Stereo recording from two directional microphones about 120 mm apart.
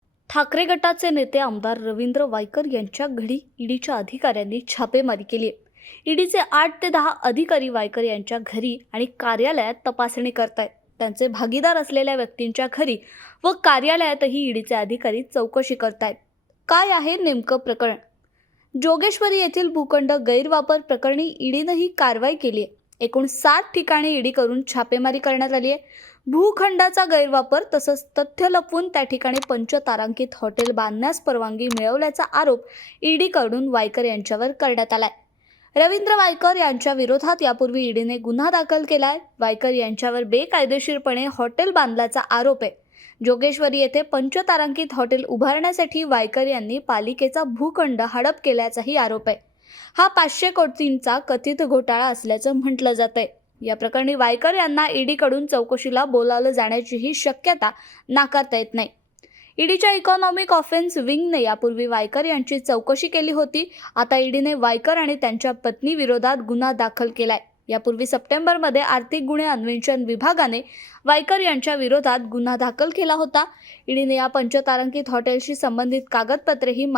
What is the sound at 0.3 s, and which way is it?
A woman's voice, 10° left (ahead or behind).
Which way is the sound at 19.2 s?
25° left (ahead or behind).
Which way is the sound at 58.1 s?
25° left (ahead or behind).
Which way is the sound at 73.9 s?
25° left (ahead or behind).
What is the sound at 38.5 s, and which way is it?
A woman's voice, 30° left (ahead or behind).